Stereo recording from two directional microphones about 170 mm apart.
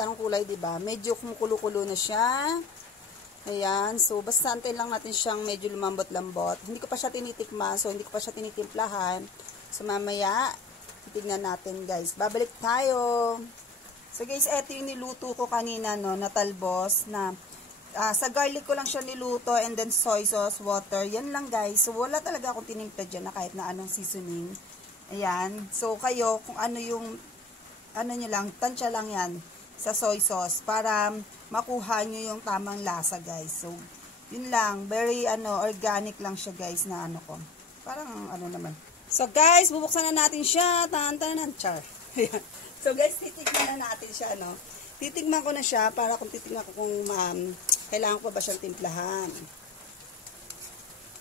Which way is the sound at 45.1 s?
45° left (ahead or behind).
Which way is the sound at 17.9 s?
10° left (ahead or behind).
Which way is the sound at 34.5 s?
5° left (ahead or behind).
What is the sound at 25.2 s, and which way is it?
A woman's voice, 5° left (ahead or behind).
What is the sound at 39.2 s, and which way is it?
Speech, 40° left (ahead or behind).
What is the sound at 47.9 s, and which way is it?
Speech, 50° left (ahead or behind).